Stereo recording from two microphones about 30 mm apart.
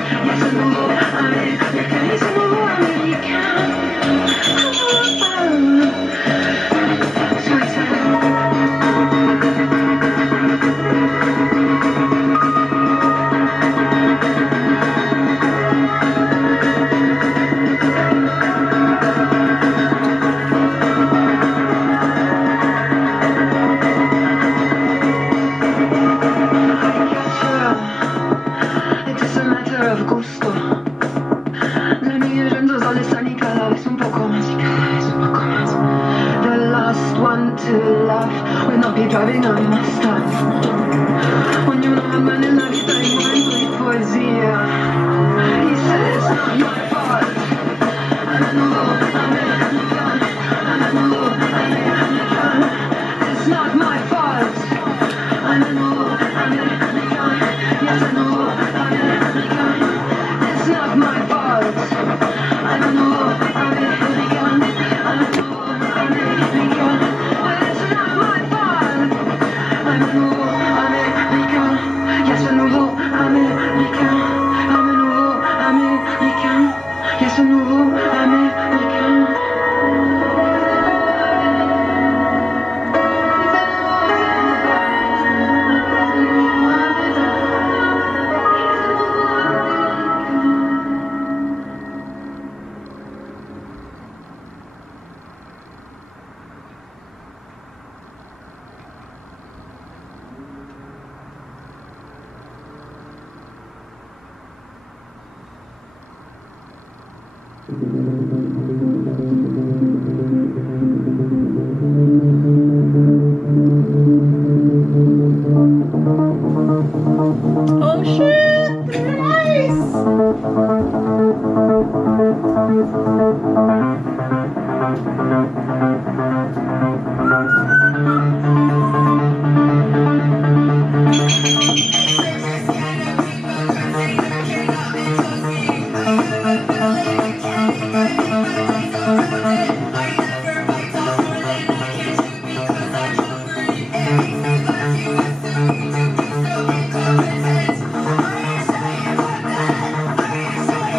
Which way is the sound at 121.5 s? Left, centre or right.
Centre.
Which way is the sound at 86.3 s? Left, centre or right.
Centre.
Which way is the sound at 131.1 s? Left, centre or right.
Centre.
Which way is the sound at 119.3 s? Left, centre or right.
Centre.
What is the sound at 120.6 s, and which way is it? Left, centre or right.
Music, centre.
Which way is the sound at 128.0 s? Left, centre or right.
Centre.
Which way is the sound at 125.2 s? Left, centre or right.
Centre.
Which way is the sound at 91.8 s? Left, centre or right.
Left.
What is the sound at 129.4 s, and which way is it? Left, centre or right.
Music, centre.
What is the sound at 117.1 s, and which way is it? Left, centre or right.
Music, centre.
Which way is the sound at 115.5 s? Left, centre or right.
Left.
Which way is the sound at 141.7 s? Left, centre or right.
Centre.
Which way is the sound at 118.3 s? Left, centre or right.
Centre.